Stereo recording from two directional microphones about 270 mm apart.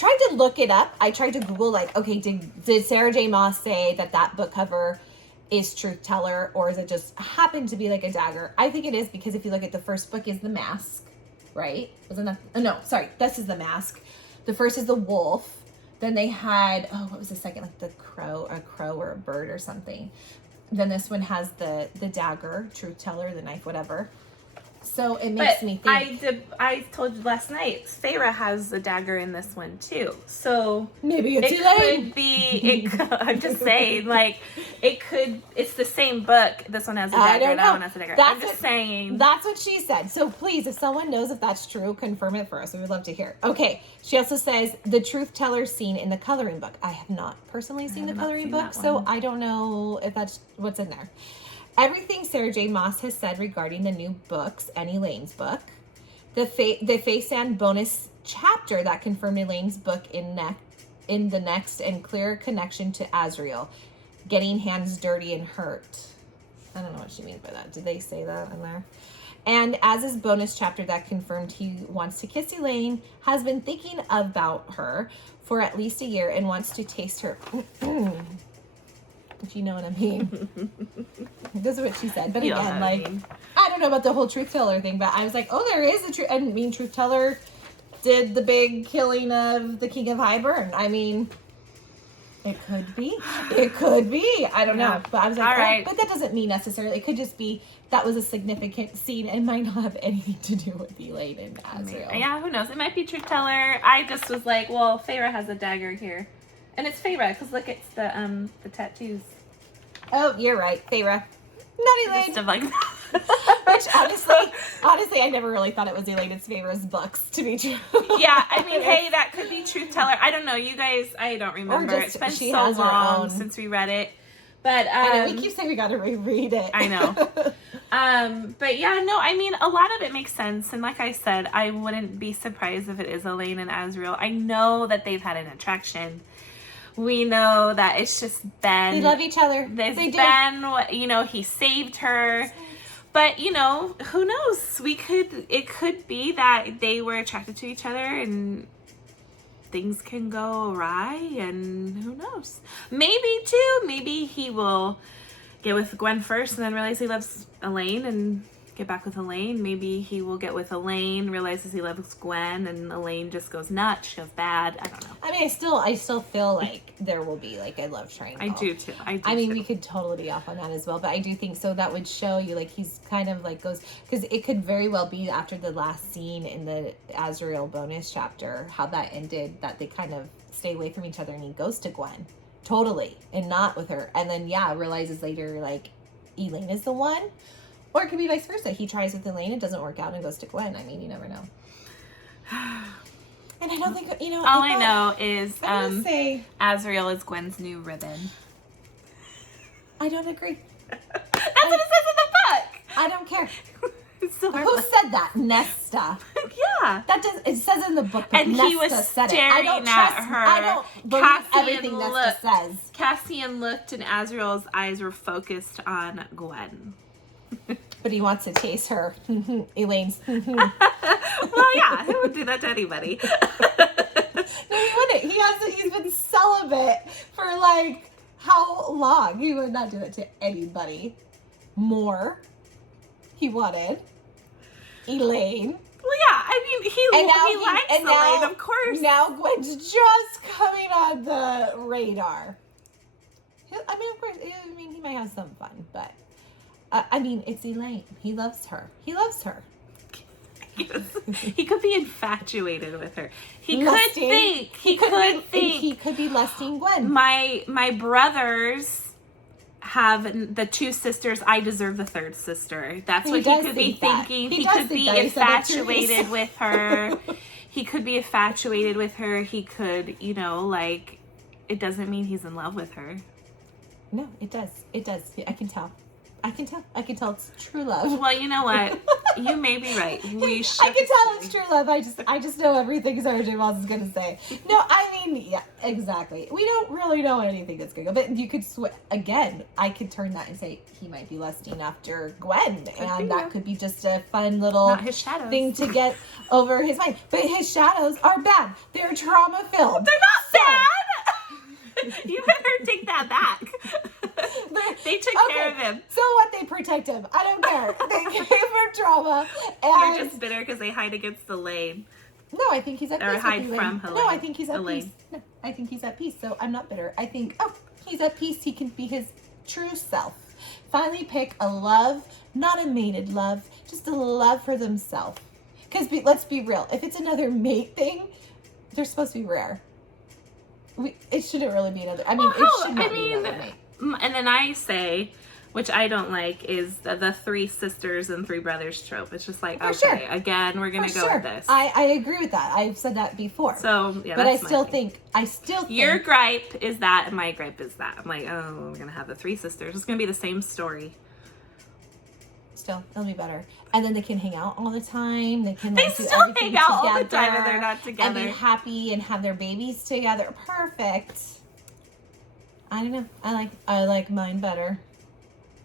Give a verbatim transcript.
tried to look it up. I tried to Google, like, okay, did, did Sarah J. Maas say that that book cover is Truth Teller, or is it just happened to be like a dagger? I think it is, because if you look at the first book is The Mask, right? Wasn't that, oh, no, sorry, this is The Mask. The first is the wolf. Then they had, oh, what was the second? Like the crow, a crow or a bird or something. Then this one has the the dagger, Truth Teller, the knife, whatever. So it makes but me think. I did. I told you last night, Feyre has the dagger in this one too. So maybe it's it could be. It, I'm just saying, like it could. It's the same book. This one has a dagger. And that one has a dagger. That's I'm just what, saying. That's what she said. So please, if someone knows if that's true, confirm it for us. We would love to hear. Okay. She also says the Truth Teller scene in the coloring book. I have not personally seen the coloring book, so I don't know if that's what's in there. Everything Sarah J. Maas has said regarding the new books and Elaine's book, the Fa- the Faysand bonus chapter that confirmed Elaine's book in ne- in the next and clear connection to Azriel, getting hands dirty and hurt. I don't know what she means by that. Did they say that in there? And as his bonus chapter that confirmed he wants to kiss Elaine, has been thinking about her for at least a year and wants to taste her. If you know what I mean. This is what she said. But you again, like, I, mean. I don't know about the whole Truth Teller thing, but I was like, oh, there is a truth. I mean, Truth Teller did the big killing of the King of Hybern. I mean, it could be. It could be. I don't yeah. know. But I was like, oh, right. But that doesn't mean necessarily. It could just be that was a significant scene and might not have anything to do with Elaine and Azriel. Yeah, who knows? It might be Truth Teller. I just was like, well, Feyre has a dagger here. And it's Feyre, because look, it's the um the tattoos. Oh, you're right, Feyre. Not Elaine. Stuff like that. Which honestly, honestly, I never really thought it was Elaine. It's Feyre's books, to be true. Yeah, I mean, hey, that could be Truth Teller. I don't know, you guys. I don't remember. Just, it's been she so long since we read it. But um, I know, we keep saying we got to reread it. I know. um, but yeah, no, I mean, a lot of it makes sense. And like I said, I wouldn't be surprised if it is Elaine and Azriel. I know that they've had an attraction. We know that it's just Ben. They love each other. They do. Ben, you know, he saved her. But, you know, who knows? We could, it could be that they were attracted to each other and things can go awry, and who knows? Maybe, too, maybe he will get with Gwen first and then realize he loves Elaine and get back with Elaine. Maybe he will get with Elaine, realizes he loves Gwen, and Elaine just goes nuts, she goes bad. I don't know. I mean, I still, I still feel like there will be like a love triangle. I do too. I do. I mean, too. We could totally be off on that as well, but I do think so. That would show you like he's kind of like goes, because it could very well be after the last scene in the Azriel bonus chapter, how that ended, that they kind of stay away from each other, and he goes to Gwen totally and not with her, and then yeah, realizes later like Elaine is the one. Or it could be vice versa. He tries with Elaine, it doesn't work out, and goes to Gwen. I mean, you never know. And I don't think, you know... All I know is um, say, Azriel is Gwen's new ribbon. I don't agree. That's I, what it says in the book. I don't care. So Who said that? Nesta. Yeah. That does. It says in the book, but and Nesta he was said staring it. I don't trust, at her. I don't believe Cassian everything looked, Nesta says. Cassian looked, and Azriel's eyes were focused on Gwen. But he wants to taste her. Elaine's. Well, yeah, he would do that to anybody. No, he wouldn't. He has. He's been celibate for like how long? He would not do it to anybody. More. He wanted Elaine. Well, yeah, I mean, he, he, he likes Elaine, now, of course. Now Gwen's just coming on the radar. I mean, of course, I mean, he might have some fun, but, uh, I mean, it's Elaine. He loves her. He loves her. Yes. He could be infatuated with her. He lusting. could think. He, he could, could be, think. He could be lusting Gwen. My, my brothers... have the two sisters, I deserve the third sister. That's he what he could be thinking. He, he could be infatuated with her. He could be infatuated with her. He could, you know, like, it doesn't mean he's in love with her. No, it does. It does. I can tell. I can tell. I can tell it's true love. Well, you know what? You may be right. We should. I can tell it's true love. I just, I just know everything Sarah J. Maas is going to say. No, I mean, yeah, exactly. We don't really know anything that's going to go. But you could sw- again. I could turn that and say he might be lusting after Gwen, and that could be just a fun little Not his shadows. thing to get over his mind. But his shadows are bad. They're trauma filled. They're not so. bad. You better take that back. They took okay, care of him. So what? They protect him. I don't care. They gave him trauma. And you're just bitter because they hide against Elaine. No, I think he's at or peace. Or hide with from Elaine. No, I think he's at Elaine. peace. No, I think he's at peace. So I'm not bitter. I think, oh, he's at peace. He can be his true self. Finally pick a love, not a mated love, just a love for themselves. Because be, let's be real. If it's another mate thing, they're supposed to be rare. We, it shouldn't really be another. I mean, well, it should not I mean, be another mate. And then I say, which I don't like, is the, the three sisters and three brothers trope. It's just like, For okay, sure. again, we're going to go sure. with this. I, I agree with that. I've said that before. So, yeah, But that's I still thing. think, I still think. Your gripe is that, and my gripe is that. I'm like, oh, we're going to have the three sisters. It's going to be the same story. Still, it'll be better. And then they can hang out all the time. They can like, they still hang out all the time and they're not together. And be happy and have their babies together. Perfect. I don't know. I like I like mine better.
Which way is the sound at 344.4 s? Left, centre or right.
Centre.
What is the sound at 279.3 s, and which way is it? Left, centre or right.
A woman's voice, centre.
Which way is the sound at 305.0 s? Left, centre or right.
Centre.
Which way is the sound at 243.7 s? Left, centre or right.
Centre.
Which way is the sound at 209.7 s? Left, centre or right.
Centre.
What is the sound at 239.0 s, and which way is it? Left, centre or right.
A woman's voice, centre.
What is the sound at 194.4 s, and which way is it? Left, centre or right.
Speech, centre.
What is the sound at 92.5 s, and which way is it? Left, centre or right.
Speech, centre.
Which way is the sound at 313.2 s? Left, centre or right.
Centre.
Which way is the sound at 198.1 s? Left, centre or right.
Centre.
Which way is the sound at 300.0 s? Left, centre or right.
Centre.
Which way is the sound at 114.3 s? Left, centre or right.
Centre.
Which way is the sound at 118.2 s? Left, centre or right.
Centre.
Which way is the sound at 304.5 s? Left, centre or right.
Centre.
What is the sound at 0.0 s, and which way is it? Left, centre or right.
A woman's voice, right.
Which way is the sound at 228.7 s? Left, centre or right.
Centre.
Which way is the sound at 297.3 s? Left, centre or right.
Centre.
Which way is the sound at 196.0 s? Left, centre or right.
Right.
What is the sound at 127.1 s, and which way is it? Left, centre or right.
A woman's voice, centre.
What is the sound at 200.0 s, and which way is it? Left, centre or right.
A woman's voice, centre.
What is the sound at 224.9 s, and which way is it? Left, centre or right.
A woman's voice, centre.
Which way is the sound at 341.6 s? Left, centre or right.
Centre.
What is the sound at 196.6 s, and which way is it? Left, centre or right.
Speech, centre.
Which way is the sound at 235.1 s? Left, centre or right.
Centre.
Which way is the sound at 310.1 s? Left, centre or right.
Centre.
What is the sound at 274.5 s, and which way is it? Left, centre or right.
A woman's voice, centre.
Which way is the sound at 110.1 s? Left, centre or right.
Centre.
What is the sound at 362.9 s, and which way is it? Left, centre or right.
A woman's voice, centre.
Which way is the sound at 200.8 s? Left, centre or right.
Centre.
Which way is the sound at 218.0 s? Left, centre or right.
Centre.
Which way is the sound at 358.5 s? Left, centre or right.
Centre.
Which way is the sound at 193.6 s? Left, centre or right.
Centre.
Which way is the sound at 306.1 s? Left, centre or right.
Centre.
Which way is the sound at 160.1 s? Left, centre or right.
Centre.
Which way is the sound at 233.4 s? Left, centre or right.
Centre.